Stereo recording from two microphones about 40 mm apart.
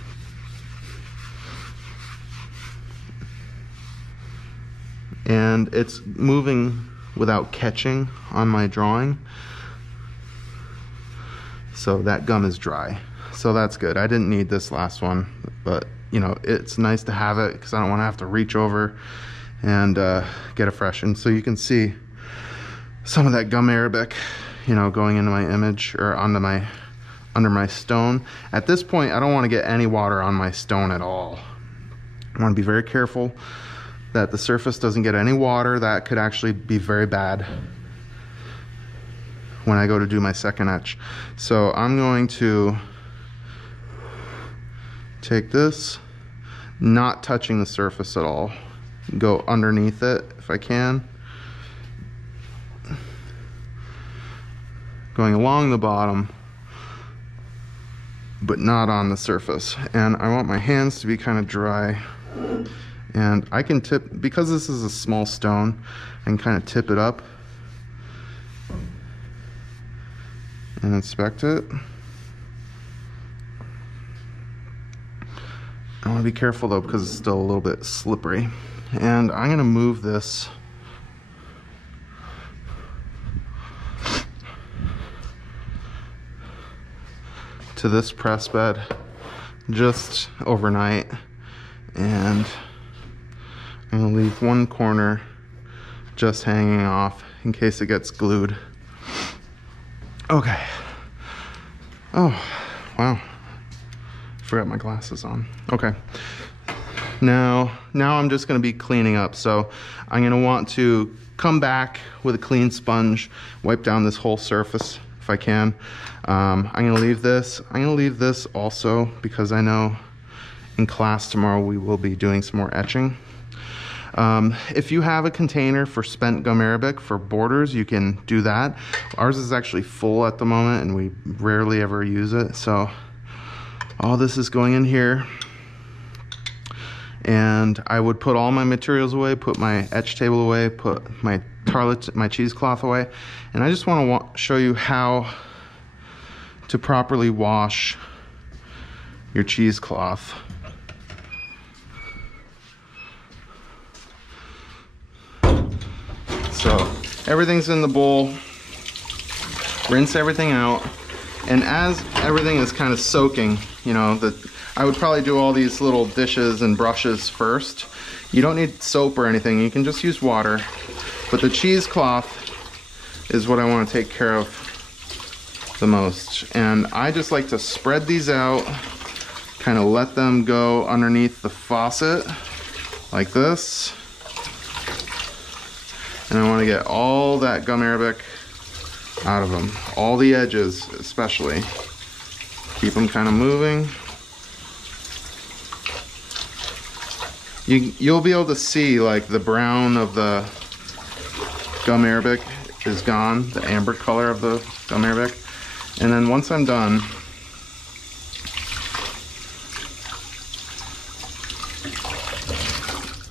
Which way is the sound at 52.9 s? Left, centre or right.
Centre.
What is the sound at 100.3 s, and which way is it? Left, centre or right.
Gasp, centre.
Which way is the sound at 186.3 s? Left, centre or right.
Centre.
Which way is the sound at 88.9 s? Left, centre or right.
Centre.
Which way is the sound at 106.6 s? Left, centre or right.
Left.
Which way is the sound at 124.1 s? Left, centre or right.
Centre.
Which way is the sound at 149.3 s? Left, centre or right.
Centre.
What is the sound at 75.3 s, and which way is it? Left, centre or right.
Speech, centre.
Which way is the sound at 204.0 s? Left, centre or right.
Centre.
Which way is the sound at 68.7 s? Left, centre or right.
Centre.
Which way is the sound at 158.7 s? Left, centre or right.
Centre.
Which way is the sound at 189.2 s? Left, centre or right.
Centre.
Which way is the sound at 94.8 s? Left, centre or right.
Centre.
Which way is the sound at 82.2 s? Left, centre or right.
Centre.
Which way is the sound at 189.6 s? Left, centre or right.
Left.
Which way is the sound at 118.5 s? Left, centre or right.
Centre.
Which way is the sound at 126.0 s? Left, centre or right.
Centre.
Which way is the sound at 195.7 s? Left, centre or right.
Centre.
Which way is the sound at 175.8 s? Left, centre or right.
Centre.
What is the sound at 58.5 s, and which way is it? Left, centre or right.
Speech, centre.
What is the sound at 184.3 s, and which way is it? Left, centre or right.
Water, centre.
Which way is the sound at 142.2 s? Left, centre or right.
Centre.